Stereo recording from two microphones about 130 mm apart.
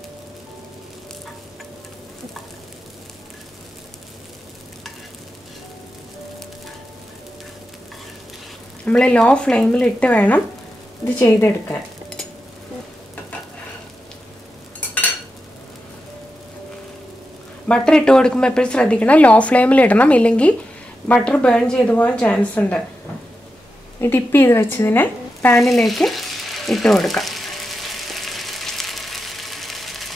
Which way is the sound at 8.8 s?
10° left (ahead or behind).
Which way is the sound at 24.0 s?
15° left (ahead or behind).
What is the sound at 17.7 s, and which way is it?
Speech, 5° left (ahead or behind).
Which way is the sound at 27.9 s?
Centre (ahead or behind).